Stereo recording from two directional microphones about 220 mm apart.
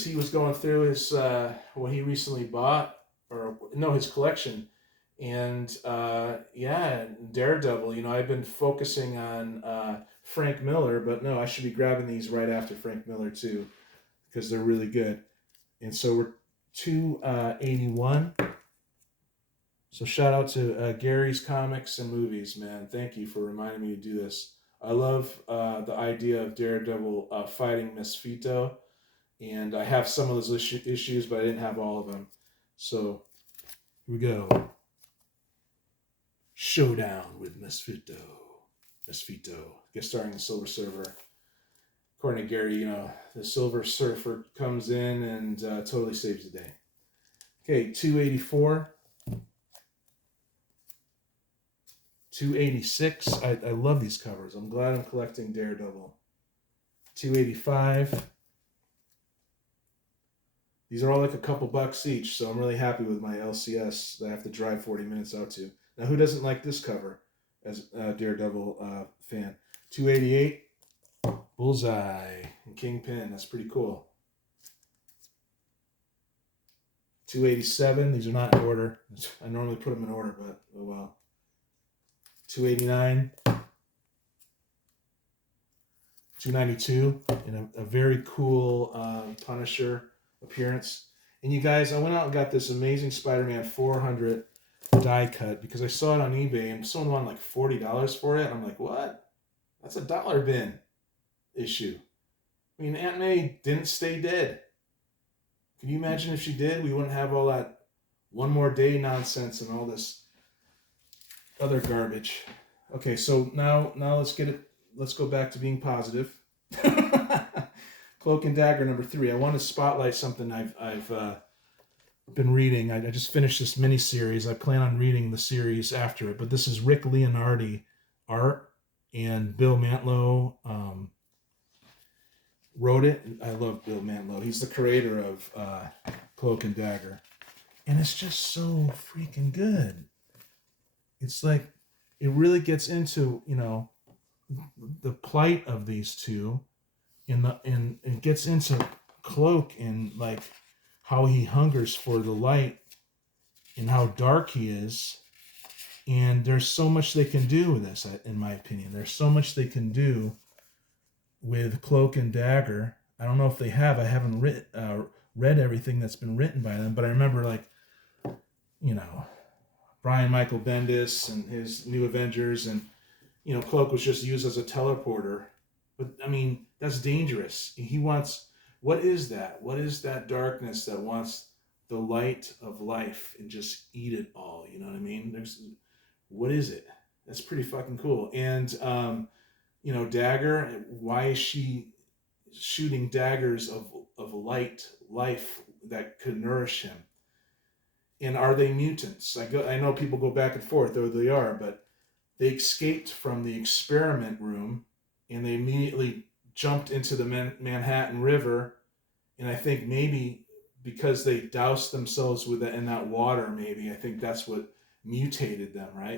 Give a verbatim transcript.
he was going through his uh, what he recently bought, or no, his collection, and uh, yeah, Daredevil. You know, I've been focusing on uh, Frank Miller, but no, I should be grabbing these right after Frank Miller too, because they're really good. And so we're two eighty-one. So shout out to uh, Gary's Comics and Movies, man. Thank you for reminding me to do this. I love uh, the idea of Daredevil uh, fighting Misfito, and I have some of those issue- issues, but I didn't have all of them. So here we go. Showdown with Misfito. Misfito. Guest starring the Silver Surfer. According to Gary, you know, the Silver Surfer comes in and uh, totally saves the day. Okay, two eighty-four. two eighty-six. I, I love these covers. I'm glad I'm collecting Daredevil. two eighty-five. These are all like a couple bucks each, so I'm really happy with my L C S that I have to drive forty minutes out to. Now, who doesn't like this cover as a Daredevil uh, fan? two eighty-eight. Bullseye and Kingpin. That's pretty cool. two eighty-seven. These are not in order. I normally put them in order, but oh well. two eighty-nine. two ninety-two. And a, a very cool um, Punisher appearance. And you guys, I went out and got this amazing Spider-Man four hundred die cut because I saw it on eBay and someone wanted like forty dollars for it. And I'm like, what? That's a dollar bin issue. I mean, Aunt May didn't stay dead. Can you imagine if she did? We wouldn't have all that one more day nonsense and all this other garbage. Okay, so now now let's get it. Let's go back to being positive. Cloak and Dagger number three. I want to spotlight something I've I've uh, been reading. I, I just finished this mini series. I plan on reading the series after it, but this is Rick Leonardi art, and Bill Mantlo um, wrote it. I love Bill Mantlo. He's the creator of uh, Cloak and Dagger, and it's just so freaking good. It's like it really gets into, you know, the plight of these two, and the and it gets into Cloak and like how he hungers for the light and how dark he is. And there's so much they can do with this, in my opinion. There's so much they can do with Cloak and Dagger. I don't know if they have. I haven't read uh, read everything that's been written by them, but I remember, like, you know, Brian Michael Bendis and his New Avengers, and, you know, Cloak was just used as a teleporter. But, I mean, that's dangerous. He wants, what is that? What is that darkness that wants the light of life and just eat it all? You know what I mean? There's, what is it? That's pretty fucking cool. And, um, you know, Dagger, why is she shooting daggers of, of light, life that could nourish him? And are they mutants? I go, I know people go back and forth, though they are, but they escaped from the experiment room and they immediately jumped into the Man- Manhattan River. And I think maybe because they doused themselves with it in that water, maybe, I think that's what mutated them, right?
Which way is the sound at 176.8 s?
30° left (ahead or behind).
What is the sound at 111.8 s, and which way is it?
Speech, 35° left (ahead or behind).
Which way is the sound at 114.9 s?
40° left (ahead or behind).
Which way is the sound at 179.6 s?
25° left (ahead or behind).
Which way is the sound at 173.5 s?
30° left (ahead or behind).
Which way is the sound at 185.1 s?
25° left (ahead or behind).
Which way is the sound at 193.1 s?
30° left (ahead or behind).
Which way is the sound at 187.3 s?
25° left (ahead or behind).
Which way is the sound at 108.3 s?
25° left (ahead or behind).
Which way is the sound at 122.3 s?
25° left (ahead or behind).